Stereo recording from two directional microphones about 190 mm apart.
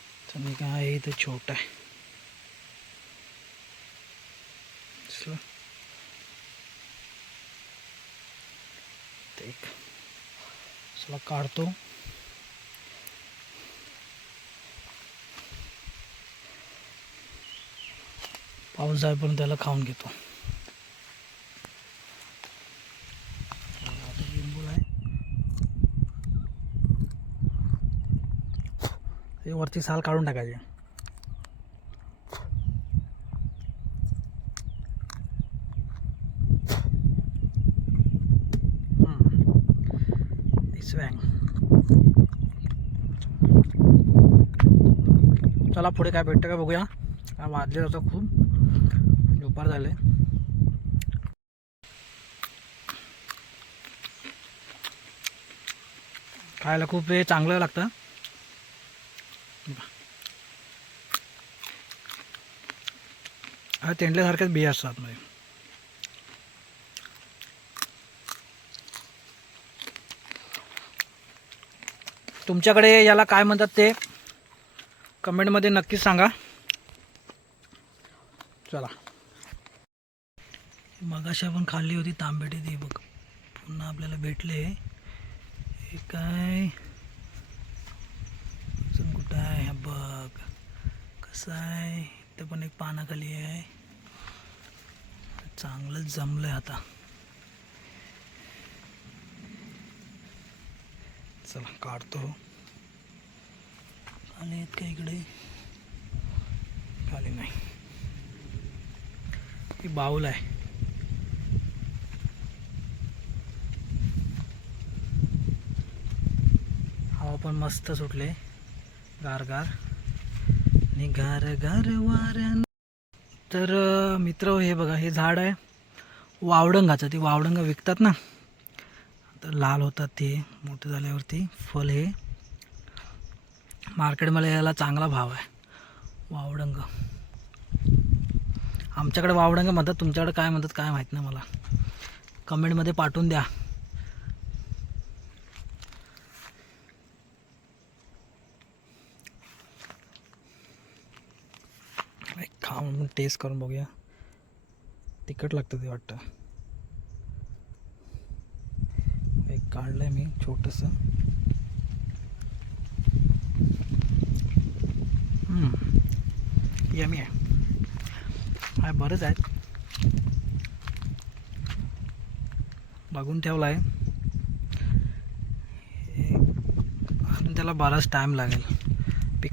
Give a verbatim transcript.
तुम्ही काय इथं छोटा आहे देख चला काढतो. पाऊस जाईपर्यंत त्याला खाऊन घेतो. लिंबू आहे हे वरची साल काढून टाकायची. चला पुढे काय भेटतं का बघूया. काय वाजले होतं खूप दुपार झाले. खायला खूप हे चांगलं लागतं. हा तेंडल्यासारख्याच बिया असतात मध्ये. तुमच्याकडे याला काय म्हणतात ते कमेंटमध्ये नक्कीच सांगा. चला मगाशी आपण खाल्ली होती तांबेटी ती बघ पुन्हा आपल्याला भेटले. हे काय अजून कुठं आहे बघ कसं आहे. ते पण एक पानाखाली आहे. चांगलंच जमलं आहे आता. चला काढतो. आले आहेत का इकडे खाली नाही. ही बाऊल आहे. हवा पण मस्त सुटले गारगार आणि गार गार वाऱ्यान. तर मित्र हे बघा हे झाड आहे वावडंगाचं. ते वावडंग विकतात ना तर लाल होतात ते मोठे झाल्यावरती. फल हे मार्केटमध्ये याला चांगला भाव आहे वावडंग. आमच्याकडे वावडंग म्हणतात तुमच्याकडे काय म्हणतात काय माहीत नाही मला. कमेंटमध्ये पाठवून द्या. खाऊन टेस्ट करून बघूया. तिखट लागतं ते वाटतं. एक काढलं आहे मी छोटंसं. यमी आहे. हा बरंच आहेत. बघून ठेवला आहे. अजून त्याला बराच टाईम लागेल.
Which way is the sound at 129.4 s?
Centre (ahead or behind).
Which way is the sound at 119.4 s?
5° left (ahead or behind).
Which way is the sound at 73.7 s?
10° left (ahead or behind).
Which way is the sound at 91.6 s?
5° left (ahead or behind).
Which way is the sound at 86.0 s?
10° right (ahead or behind).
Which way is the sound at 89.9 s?
Centre (ahead or behind).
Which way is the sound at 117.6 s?
10° left (ahead or behind).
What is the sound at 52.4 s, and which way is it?
Tick-tock, 10° left (ahead or behind).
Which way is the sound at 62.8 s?
Centre (ahead or behind).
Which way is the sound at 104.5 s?
30° left (ahead or behind).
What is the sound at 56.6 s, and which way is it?
Speech, 10° left (ahead or behind).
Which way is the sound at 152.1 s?
Centre (ahead or behind).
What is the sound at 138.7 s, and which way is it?
Speech, 5° left (ahead or behind).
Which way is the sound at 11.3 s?
15° left (ahead or behind).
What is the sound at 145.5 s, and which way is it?
Walk, centre (ahead or behind).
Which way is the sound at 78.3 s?
5° left (ahead or behind).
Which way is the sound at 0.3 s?
10° left (ahead or behind).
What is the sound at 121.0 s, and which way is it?
Speech, 5° left (ahead or behind).